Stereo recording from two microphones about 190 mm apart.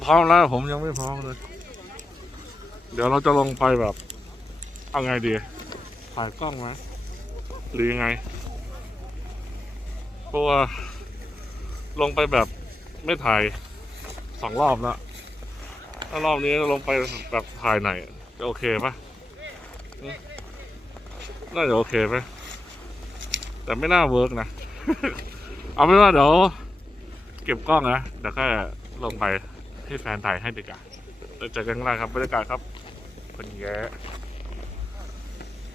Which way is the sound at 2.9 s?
5° right (ahead or behind).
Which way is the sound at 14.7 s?
10° right (ahead or behind).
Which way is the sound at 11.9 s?
Centre (ahead or behind).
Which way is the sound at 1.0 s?
25° right (ahead or behind).